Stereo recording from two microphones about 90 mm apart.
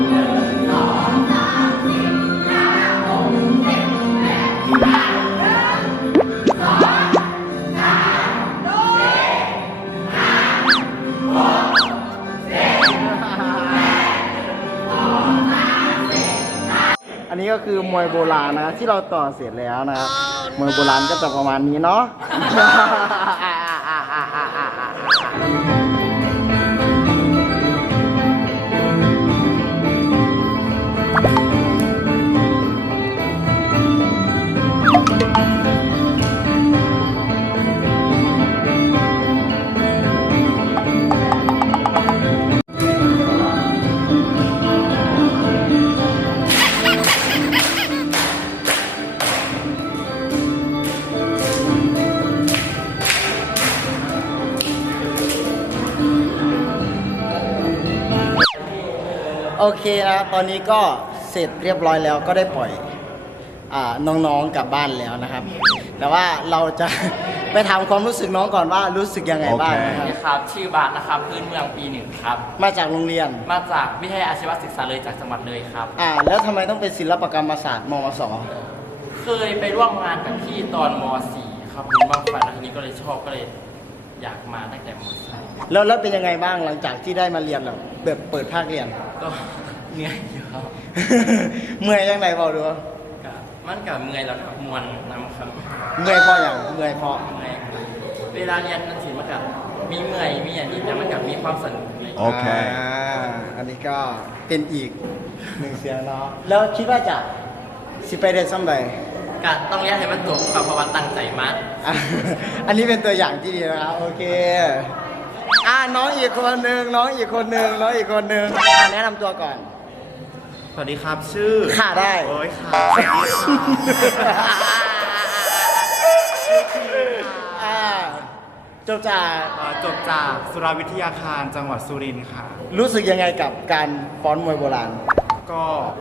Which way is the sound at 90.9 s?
10° left (ahead or behind).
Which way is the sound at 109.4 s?
15° right (ahead or behind).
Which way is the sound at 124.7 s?
15° right (ahead or behind).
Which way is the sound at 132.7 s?
15° right (ahead or behind).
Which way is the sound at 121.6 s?
20° right (ahead or behind).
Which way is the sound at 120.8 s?
15° left (ahead or behind).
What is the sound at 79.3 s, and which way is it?
Speech, 10° right (ahead or behind).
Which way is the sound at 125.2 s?
5° right (ahead or behind).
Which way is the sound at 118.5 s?
Centre (ahead or behind).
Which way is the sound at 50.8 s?
20° right (ahead or behind).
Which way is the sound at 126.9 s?
15° right (ahead or behind).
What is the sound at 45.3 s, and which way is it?
Music, 20° right (ahead or behind).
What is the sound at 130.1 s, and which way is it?
A man's voice, 10° left (ahead or behind).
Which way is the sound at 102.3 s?
15° left (ahead or behind).